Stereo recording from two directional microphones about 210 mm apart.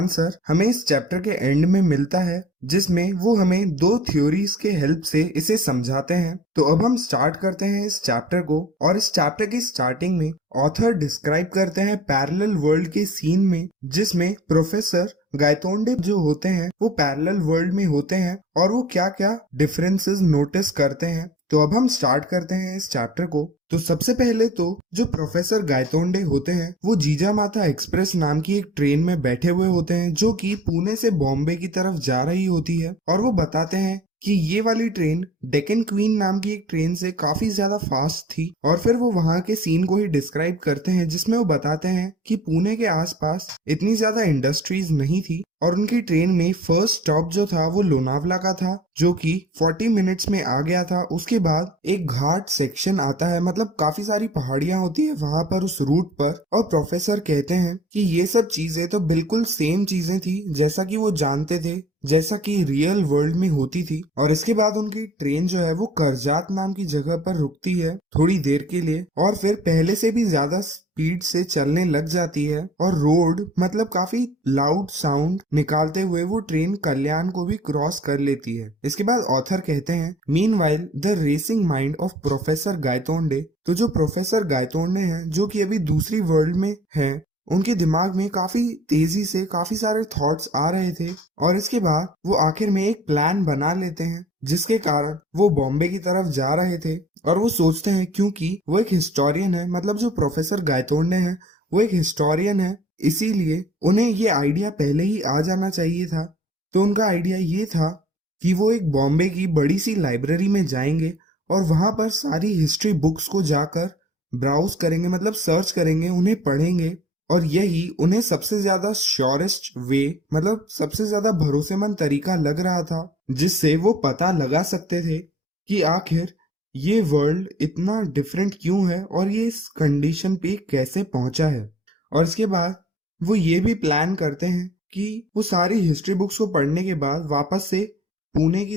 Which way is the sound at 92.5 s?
35° right (ahead or behind).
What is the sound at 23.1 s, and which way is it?
Speech, 40° right (ahead or behind).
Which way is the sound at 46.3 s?
45° right (ahead or behind).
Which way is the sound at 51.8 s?
30° right (ahead or behind).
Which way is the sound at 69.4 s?
35° right (ahead or behind).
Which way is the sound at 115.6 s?
35° right (ahead or behind).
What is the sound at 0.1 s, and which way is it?
Speech, 40° right (ahead or behind).